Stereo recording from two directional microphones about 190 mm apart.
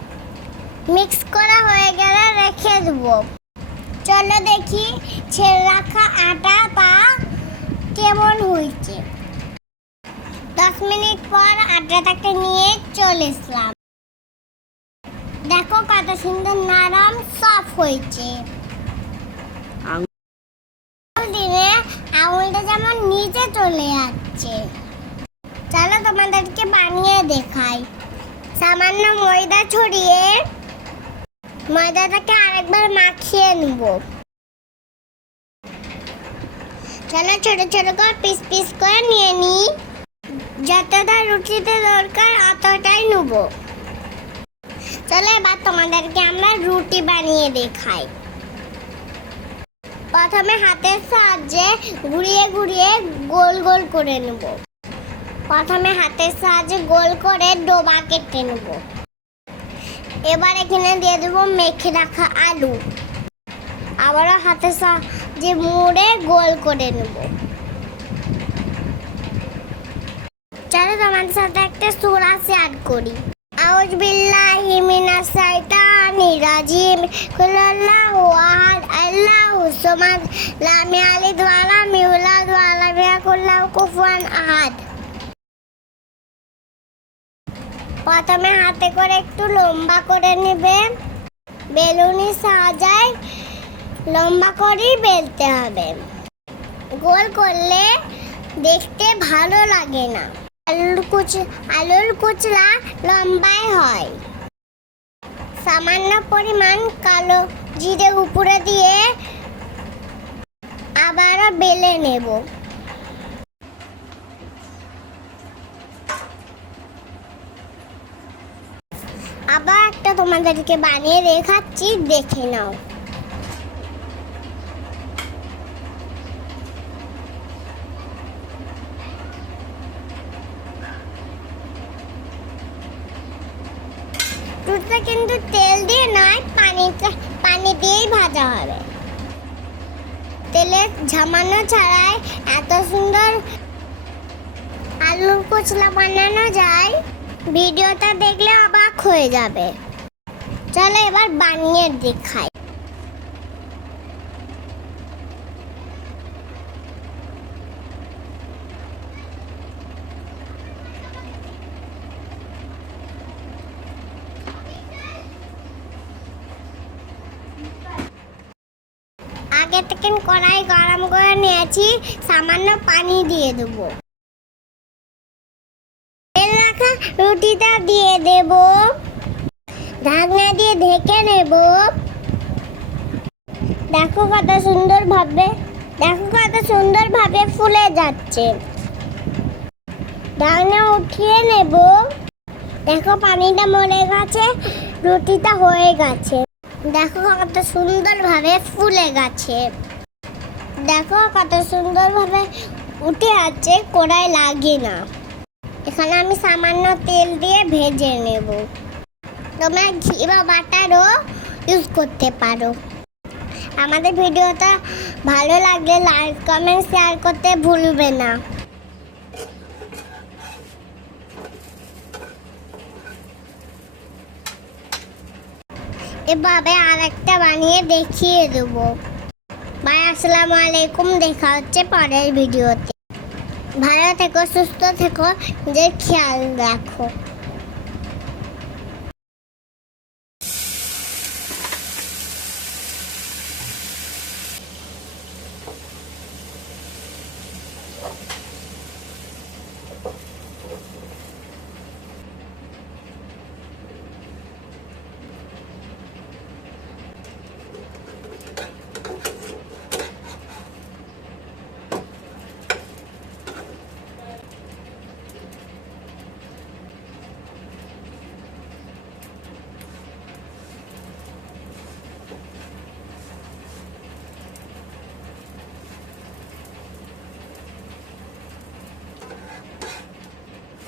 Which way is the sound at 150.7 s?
35° left (ahead or behind).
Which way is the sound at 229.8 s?
50° left (ahead or behind).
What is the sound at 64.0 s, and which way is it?
A child's voice, 35° left (ahead or behind).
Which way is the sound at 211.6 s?
45° left (ahead or behind).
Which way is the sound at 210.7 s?
40° left (ahead or behind).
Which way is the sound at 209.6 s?
45° left (ahead or behind).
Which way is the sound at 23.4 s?
25° left (ahead or behind).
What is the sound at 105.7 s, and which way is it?
A child's voice, 40° left (ahead or behind).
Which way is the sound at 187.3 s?
20° left (ahead or behind).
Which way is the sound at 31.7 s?
45° left (ahead or behind).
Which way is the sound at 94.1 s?
30° left (ahead or behind).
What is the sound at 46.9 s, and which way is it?
A child's voice, 35° left (ahead or behind).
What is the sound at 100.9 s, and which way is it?
A child's voice, 45° left (ahead or behind).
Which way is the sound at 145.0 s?
50° left (ahead or behind).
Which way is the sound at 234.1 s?
45° left (ahead or behind).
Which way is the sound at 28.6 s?
45° left (ahead or behind).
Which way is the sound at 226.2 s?
45° left (ahead or behind).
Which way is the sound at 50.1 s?
40° left (ahead or behind).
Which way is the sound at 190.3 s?
25° left (ahead or behind).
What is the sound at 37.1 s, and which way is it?
A child's voice, 40° left (ahead or behind).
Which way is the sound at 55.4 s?
35° left (ahead or behind).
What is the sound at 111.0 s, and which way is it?
A child's voice, 40° left (ahead or behind).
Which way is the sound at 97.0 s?
45° left (ahead or behind).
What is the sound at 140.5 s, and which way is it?
A child's voice, 45° left (ahead or behind).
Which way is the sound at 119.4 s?
45° left (ahead or behind).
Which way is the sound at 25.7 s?
40° left (ahead or behind).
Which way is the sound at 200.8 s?
40° left (ahead or behind).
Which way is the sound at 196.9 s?
50° left (ahead or behind).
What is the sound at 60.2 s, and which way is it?
A child's voice, 35° left (ahead or behind).